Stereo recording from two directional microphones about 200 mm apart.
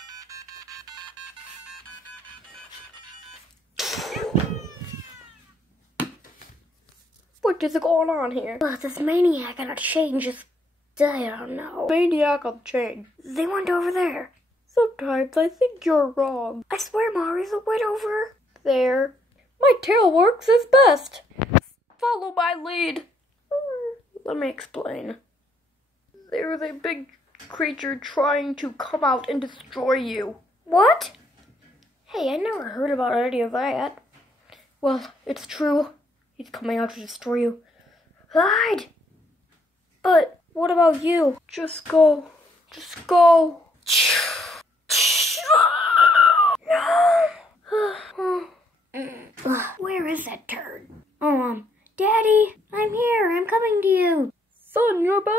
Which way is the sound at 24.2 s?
5° left (ahead or behind).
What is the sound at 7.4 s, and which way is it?
A woman's voice, centre (ahead or behind).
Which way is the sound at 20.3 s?
Centre (ahead or behind).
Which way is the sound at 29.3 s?
25° left (ahead or behind).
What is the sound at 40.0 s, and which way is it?
A woman's voice, centre (ahead or behind).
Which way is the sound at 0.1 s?
15° right (ahead or behind).